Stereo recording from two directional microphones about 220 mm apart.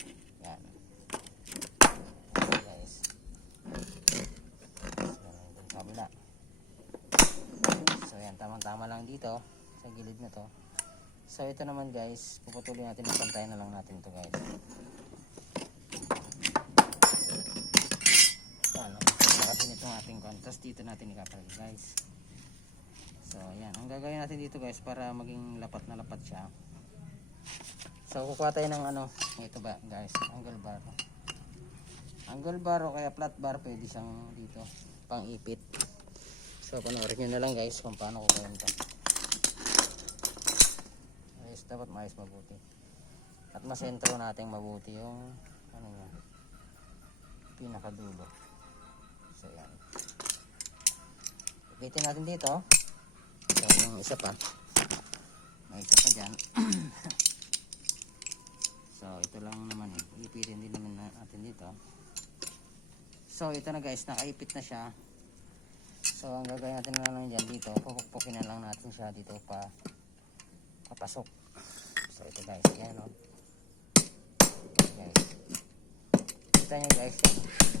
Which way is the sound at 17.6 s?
5° right (ahead or behind).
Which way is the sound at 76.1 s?
5° left (ahead or behind).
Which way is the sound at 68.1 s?
10° right (ahead or behind).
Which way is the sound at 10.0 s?
15° right (ahead or behind).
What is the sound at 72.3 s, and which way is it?
Keys jangling, 5° right (ahead or behind).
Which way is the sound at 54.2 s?
20° right (ahead or behind).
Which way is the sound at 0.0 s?
5° right (ahead or behind).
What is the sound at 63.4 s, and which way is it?
Speech, 10° right (ahead or behind).